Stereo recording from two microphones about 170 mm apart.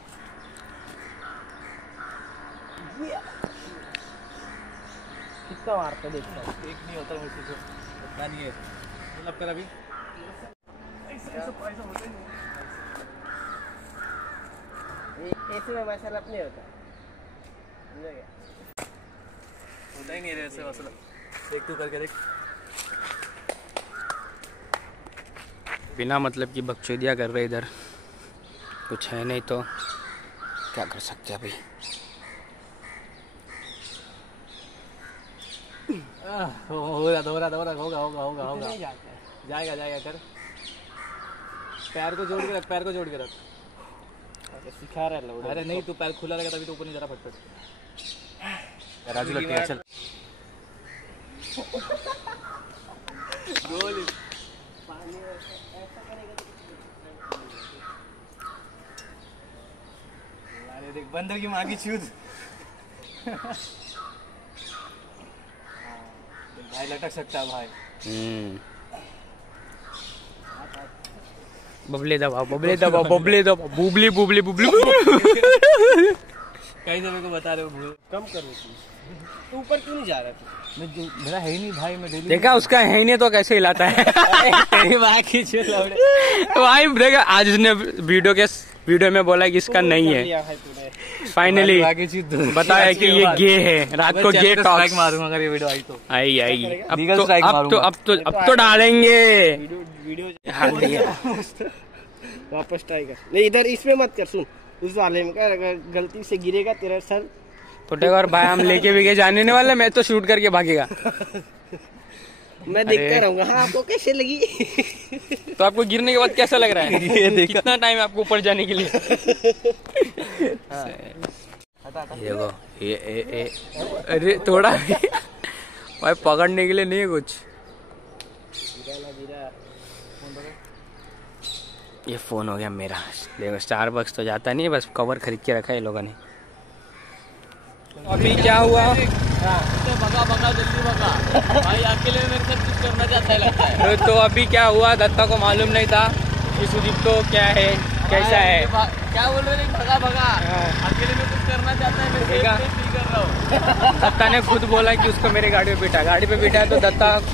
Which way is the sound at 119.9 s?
10° right (ahead or behind).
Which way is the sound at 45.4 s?
30° left (ahead or behind).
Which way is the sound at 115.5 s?
10° right (ahead or behind).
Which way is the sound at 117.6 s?
Centre (ahead or behind).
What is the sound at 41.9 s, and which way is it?
Speech, 25° left (ahead or behind).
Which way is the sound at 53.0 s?
10° right (ahead or behind).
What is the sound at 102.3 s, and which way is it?
Speech, 55° right (ahead or behind).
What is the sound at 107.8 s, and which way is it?
Speech, 15° right (ahead or behind).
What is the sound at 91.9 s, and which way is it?
A man's voice, 25° right (ahead or behind).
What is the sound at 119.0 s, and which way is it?
Speech, 60° right (ahead or behind).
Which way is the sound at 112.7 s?
60° right (ahead or behind).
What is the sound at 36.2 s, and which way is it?
Speech, 20° left (ahead or behind).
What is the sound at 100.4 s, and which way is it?
Speech, 5° right (ahead or behind).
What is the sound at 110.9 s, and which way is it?
Speech, 60° right (ahead or behind).